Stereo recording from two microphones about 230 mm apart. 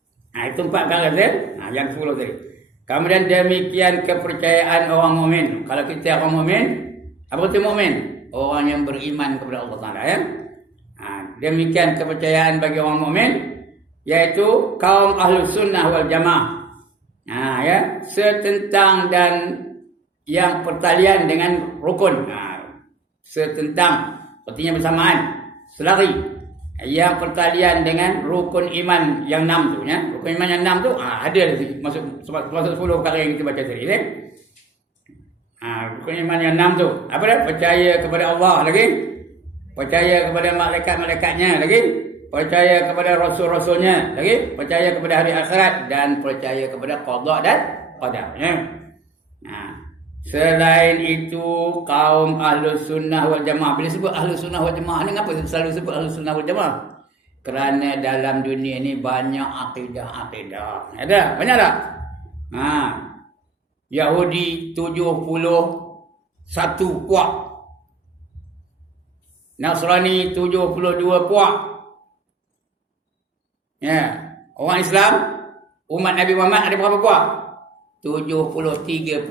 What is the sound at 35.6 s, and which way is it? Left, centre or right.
Speech, centre.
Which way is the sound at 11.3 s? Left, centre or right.
Centre.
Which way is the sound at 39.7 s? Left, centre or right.
Centre.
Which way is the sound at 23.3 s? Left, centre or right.
Centre.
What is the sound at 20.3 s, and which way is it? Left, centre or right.
Speech, centre.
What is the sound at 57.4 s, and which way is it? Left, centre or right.
A man's voice, centre.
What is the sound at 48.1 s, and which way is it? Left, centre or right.
Mantra, centre.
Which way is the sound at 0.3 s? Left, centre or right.
Centre.